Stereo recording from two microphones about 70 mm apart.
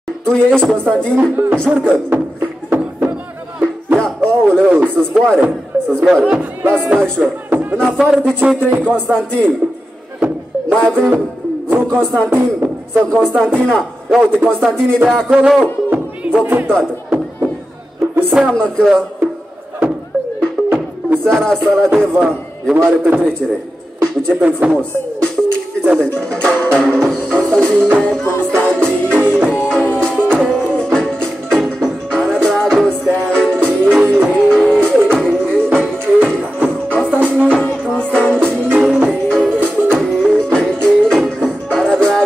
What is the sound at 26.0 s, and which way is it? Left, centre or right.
Speech, centre.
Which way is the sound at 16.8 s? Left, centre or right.
Right.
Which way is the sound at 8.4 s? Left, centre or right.
Right.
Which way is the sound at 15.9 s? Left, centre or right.
Right.